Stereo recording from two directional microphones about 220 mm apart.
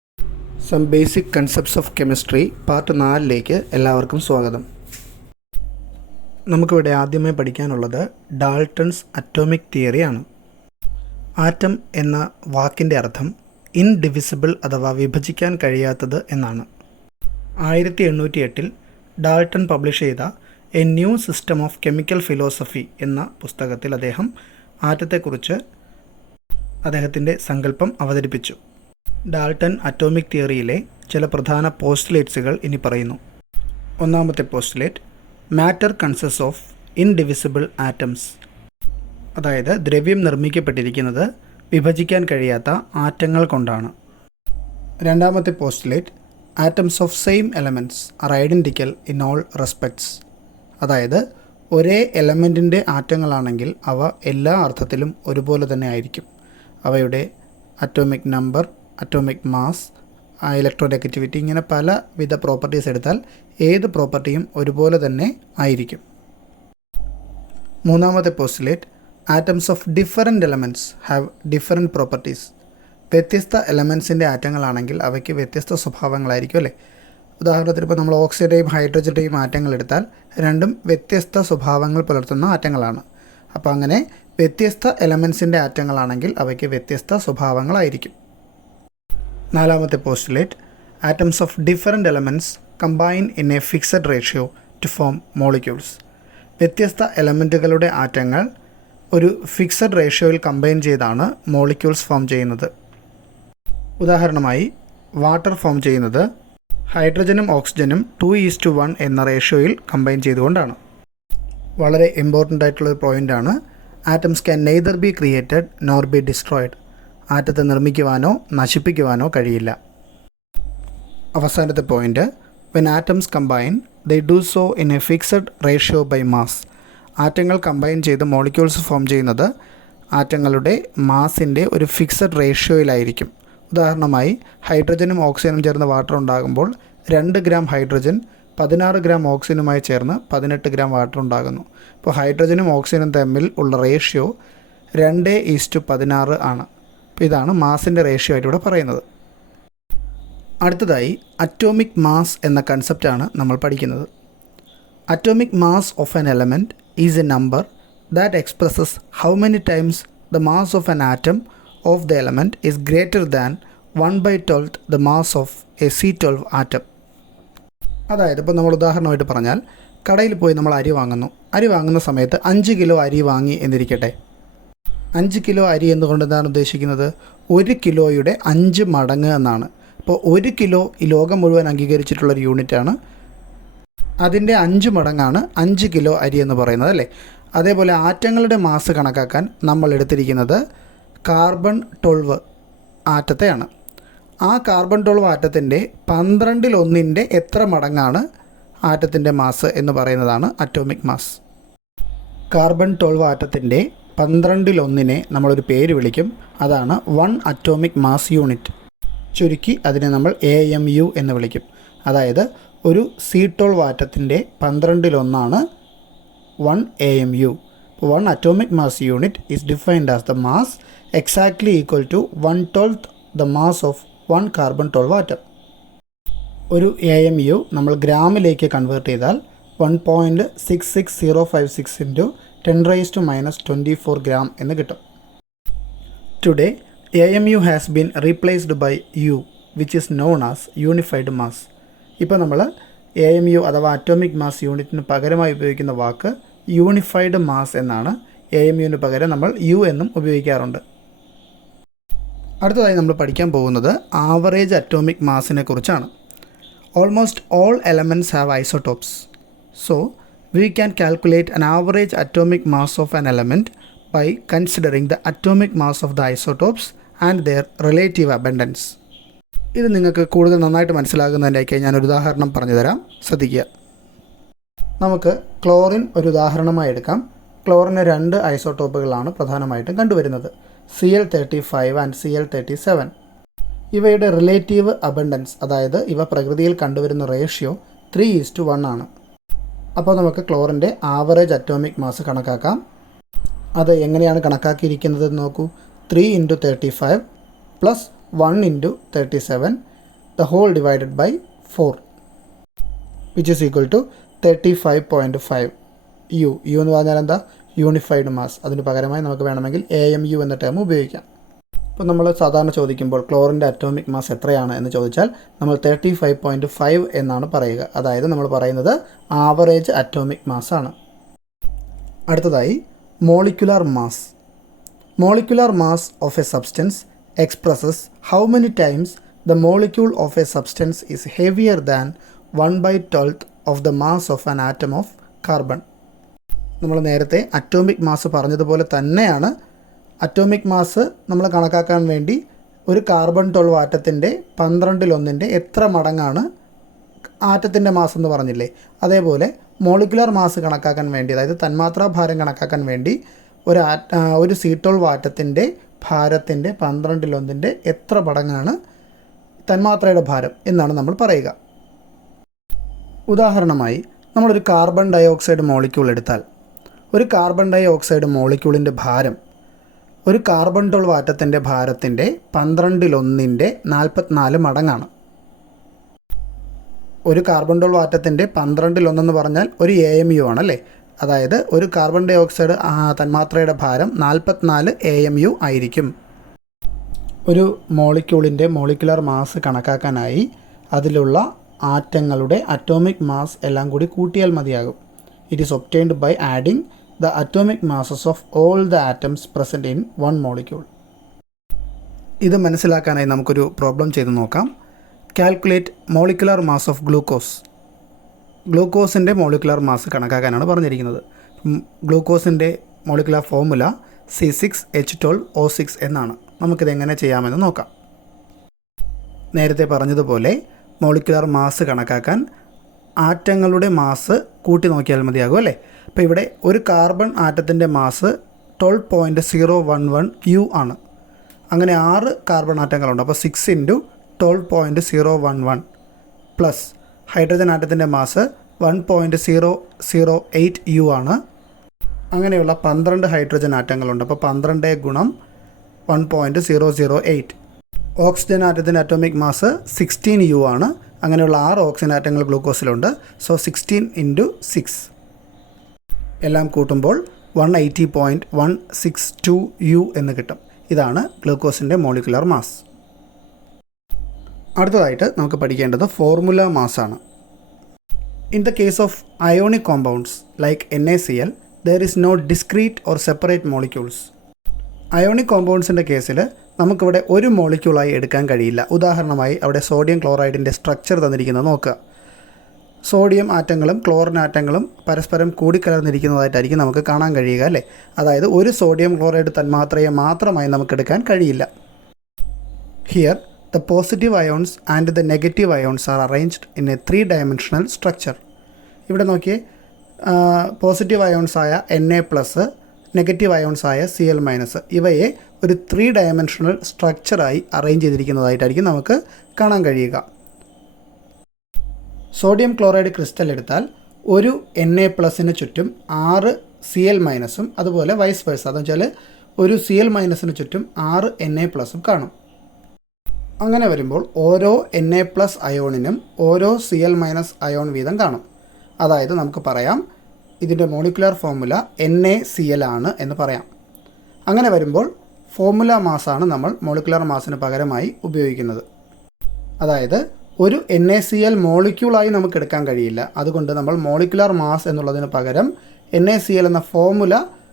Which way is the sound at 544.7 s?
25° right (ahead or behind).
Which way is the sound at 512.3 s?
20° right (ahead or behind).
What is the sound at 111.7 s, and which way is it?
Speech, 35° right (ahead or behind).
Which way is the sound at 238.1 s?
30° right (ahead or behind).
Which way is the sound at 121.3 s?
40° right (ahead or behind).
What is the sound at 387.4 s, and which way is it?
Speech, 30° right (ahead or behind).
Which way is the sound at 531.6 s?
25° right (ahead or behind).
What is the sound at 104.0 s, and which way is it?
Speech, 35° right (ahead or behind).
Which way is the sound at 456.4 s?
40° right (ahead or behind).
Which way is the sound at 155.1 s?
40° right (ahead or behind).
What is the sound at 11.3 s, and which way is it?
Speech, 35° right (ahead or behind).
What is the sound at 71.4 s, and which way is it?
Speech, 40° right (ahead or behind).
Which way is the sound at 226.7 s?
35° right (ahead or behind).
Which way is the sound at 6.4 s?
30° right (ahead or behind).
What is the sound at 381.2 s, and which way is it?
Speech, 35° right (ahead or behind).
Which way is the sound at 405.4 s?
45° right (ahead or behind).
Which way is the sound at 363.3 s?
30° right (ahead or behind).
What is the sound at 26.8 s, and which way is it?
Speech, 35° right (ahead or behind).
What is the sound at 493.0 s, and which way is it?
Speech, 35° right (ahead or behind).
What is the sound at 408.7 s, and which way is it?
Speech, 40° right (ahead or behind).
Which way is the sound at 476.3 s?
35° right (ahead or behind).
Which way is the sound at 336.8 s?
35° right (ahead or behind).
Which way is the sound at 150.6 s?
45° right (ahead or behind).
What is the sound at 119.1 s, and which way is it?
Speech, 40° right (ahead or behind).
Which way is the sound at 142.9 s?
45° right (ahead or behind).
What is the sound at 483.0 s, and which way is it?
Speech, 40° right (ahead or behind).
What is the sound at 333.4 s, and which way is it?
Speech, 30° right (ahead or behind).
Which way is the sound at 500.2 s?
35° right (ahead or behind).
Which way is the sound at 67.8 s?
35° right (ahead or behind).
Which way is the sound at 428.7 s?
40° right (ahead or behind).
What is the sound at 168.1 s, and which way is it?
A man's voice, 40° right (ahead or behind).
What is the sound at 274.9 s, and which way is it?
Speech, 15° right (ahead or behind).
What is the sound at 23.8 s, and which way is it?
Speech, 35° right (ahead or behind).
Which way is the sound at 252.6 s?
35° right (ahead or behind).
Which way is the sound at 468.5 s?
35° right (ahead or behind).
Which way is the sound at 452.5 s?
40° right (ahead or behind).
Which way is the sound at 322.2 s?
25° right (ahead or behind).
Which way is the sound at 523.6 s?
20° right (ahead or behind).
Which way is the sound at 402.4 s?
40° right (ahead or behind).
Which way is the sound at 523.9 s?
20° right (ahead or behind).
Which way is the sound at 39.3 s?
35° right (ahead or behind).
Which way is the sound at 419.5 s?
40° right (ahead or behind).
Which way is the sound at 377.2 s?
35° right (ahead or behind).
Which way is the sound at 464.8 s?
35° right (ahead or behind).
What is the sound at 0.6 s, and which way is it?
Speech, 35° right (ahead or behind).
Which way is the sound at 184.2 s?
45° right (ahead or behind).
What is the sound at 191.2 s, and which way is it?
A man's voice, 45° right (ahead or behind).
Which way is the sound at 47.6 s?
40° right (ahead or behind).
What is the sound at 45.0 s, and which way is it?
Speech, 35° right (ahead or behind).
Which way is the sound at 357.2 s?
30° right (ahead or behind).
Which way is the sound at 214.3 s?
35° right (ahead or behind).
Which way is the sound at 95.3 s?
40° right (ahead or behind).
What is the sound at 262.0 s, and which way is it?
Speech, 50° right (ahead or behind).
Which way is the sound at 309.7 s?
30° right (ahead or behind).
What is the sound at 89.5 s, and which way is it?
Speech, 35° right (ahead or behind).